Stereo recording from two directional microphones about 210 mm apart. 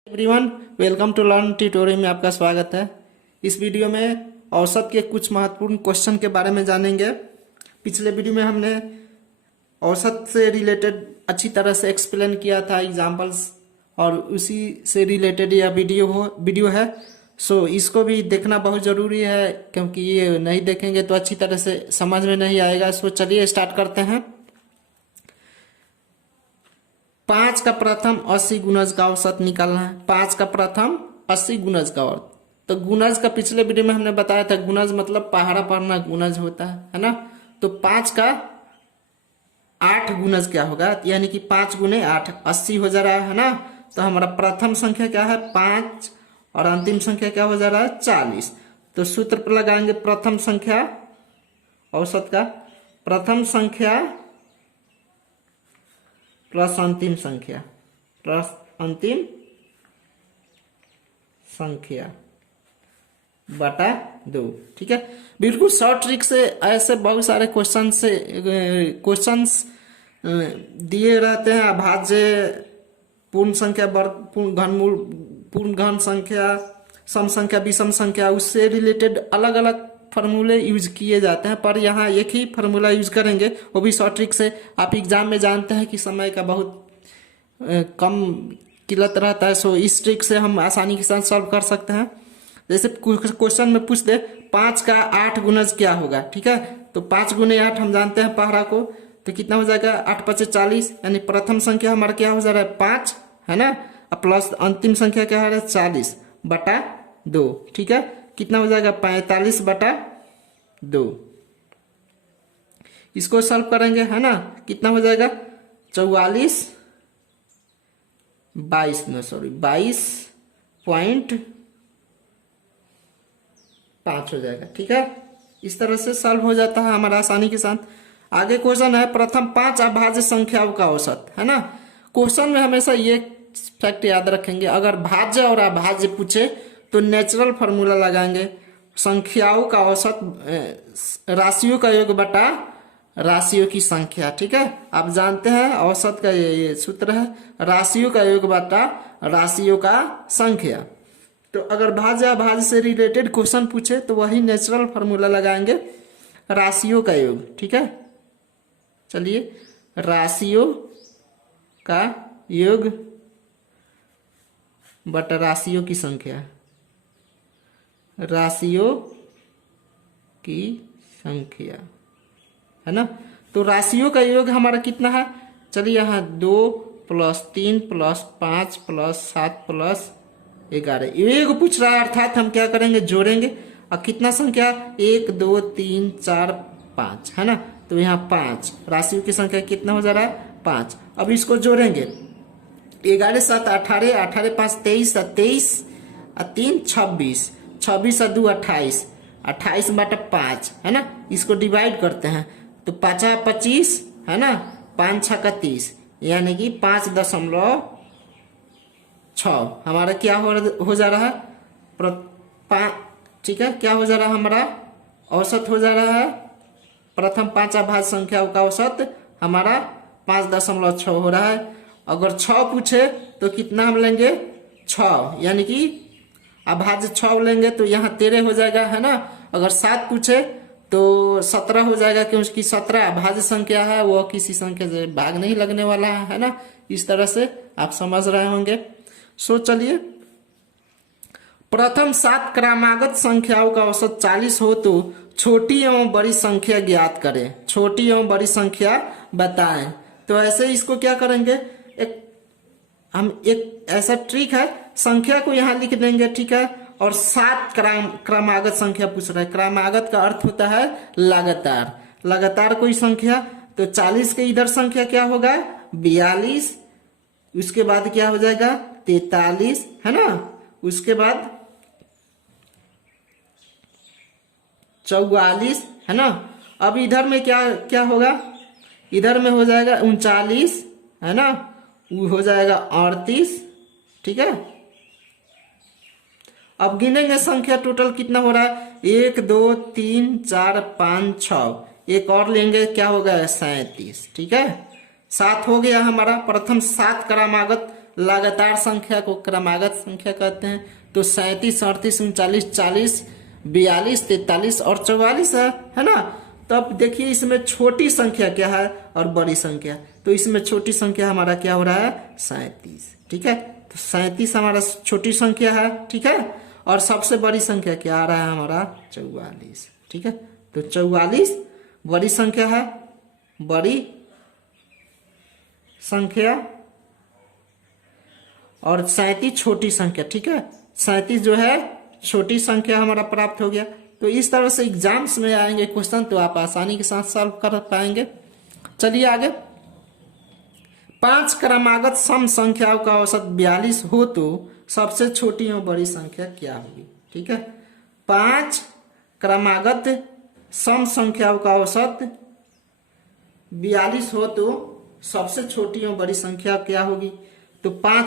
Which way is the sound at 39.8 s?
55° right (ahead or behind).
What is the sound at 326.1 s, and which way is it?
Speech, 50° right (ahead or behind).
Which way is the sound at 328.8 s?
50° right (ahead or behind).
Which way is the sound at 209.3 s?
55° right (ahead or behind).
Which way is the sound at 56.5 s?
45° right (ahead or behind).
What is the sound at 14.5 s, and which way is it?
Speech, 40° right (ahead or behind).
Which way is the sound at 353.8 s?
55° right (ahead or behind).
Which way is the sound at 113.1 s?
50° right (ahead or behind).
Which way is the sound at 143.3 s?
45° right (ahead or behind).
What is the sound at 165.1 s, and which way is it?
Speech, 50° right (ahead or behind).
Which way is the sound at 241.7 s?
55° right (ahead or behind).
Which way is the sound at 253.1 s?
55° right (ahead or behind).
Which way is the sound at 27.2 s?
55° right (ahead or behind).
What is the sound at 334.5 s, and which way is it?
A woman's voice, 50° right (ahead or behind).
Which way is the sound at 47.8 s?
50° right (ahead or behind).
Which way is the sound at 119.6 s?
50° right (ahead or behind).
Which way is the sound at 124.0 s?
45° right (ahead or behind).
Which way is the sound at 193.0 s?
55° right (ahead or behind).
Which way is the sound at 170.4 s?
50° right (ahead or behind).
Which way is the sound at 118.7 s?
50° right (ahead or behind).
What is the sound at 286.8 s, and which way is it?
Speech, 50° right (ahead or behind).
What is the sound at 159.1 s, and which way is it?
Speech, 50° right (ahead or behind).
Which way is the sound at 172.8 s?
50° right (ahead or behind).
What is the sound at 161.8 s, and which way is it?
Speech, 50° right (ahead or behind).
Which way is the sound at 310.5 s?
50° right (ahead or behind).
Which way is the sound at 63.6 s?
45° right (ahead or behind).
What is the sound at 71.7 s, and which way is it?
Speech, 55° right (ahead or behind).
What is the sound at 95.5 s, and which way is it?
Speech, 55° right (ahead or behind).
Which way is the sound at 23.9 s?
45° right (ahead or behind).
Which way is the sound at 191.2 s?
55° right (ahead or behind).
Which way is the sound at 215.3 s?
50° right (ahead or behind).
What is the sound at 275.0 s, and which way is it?
Speech, 50° right (ahead or behind).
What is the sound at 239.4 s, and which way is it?
Speech, 55° right (ahead or behind).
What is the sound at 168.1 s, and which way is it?
Speech, 50° right (ahead or behind).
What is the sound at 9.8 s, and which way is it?
Speech, 55° right (ahead or behind).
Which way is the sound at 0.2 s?
40° right (ahead or behind).